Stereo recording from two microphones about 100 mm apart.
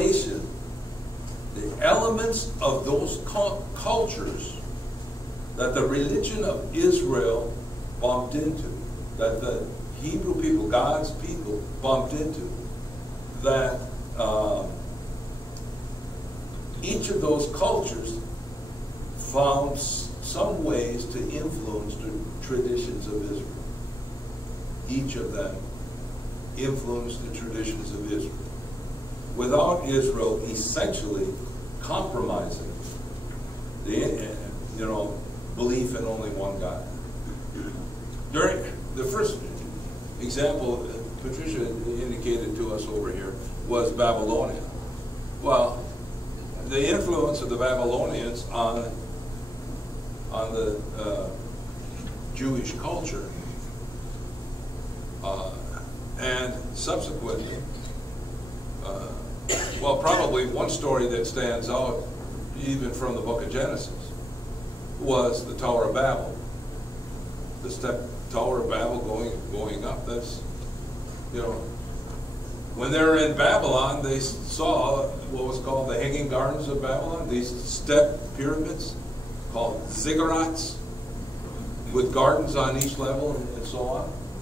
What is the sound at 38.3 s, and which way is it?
A man's voice, 15° left (ahead or behind).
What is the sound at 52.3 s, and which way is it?
Speech, 10° left (ahead or behind).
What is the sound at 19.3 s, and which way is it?
A man's voice, 15° left (ahead or behind).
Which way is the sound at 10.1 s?
15° left (ahead or behind).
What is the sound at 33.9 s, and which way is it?
A man's voice, 15° left (ahead or behind).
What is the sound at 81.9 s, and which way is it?
A man's voice, 10° left (ahead or behind).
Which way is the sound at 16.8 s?
15° left (ahead or behind).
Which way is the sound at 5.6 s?
15° left (ahead or behind).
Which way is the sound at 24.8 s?
15° left (ahead or behind).